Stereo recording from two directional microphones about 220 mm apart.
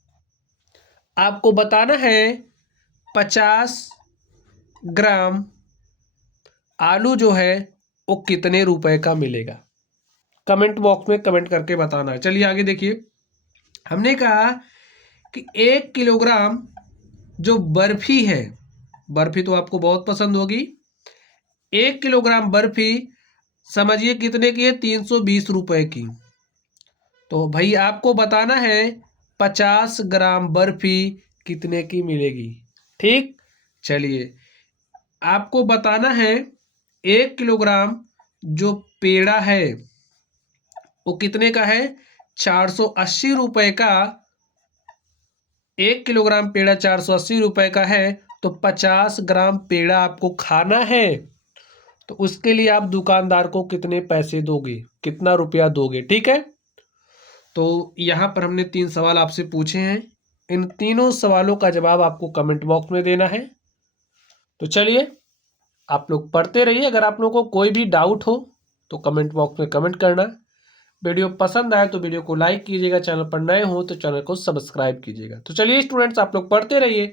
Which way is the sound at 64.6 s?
25° left (ahead or behind).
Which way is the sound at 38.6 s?
50° left (ahead or behind).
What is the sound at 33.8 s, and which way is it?
Speech, 50° left (ahead or behind).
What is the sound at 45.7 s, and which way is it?
Speech, 45° left (ahead or behind).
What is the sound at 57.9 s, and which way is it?
Speech, 50° left (ahead or behind).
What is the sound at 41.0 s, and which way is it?
Speech, 50° left (ahead or behind).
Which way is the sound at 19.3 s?
50° left (ahead or behind).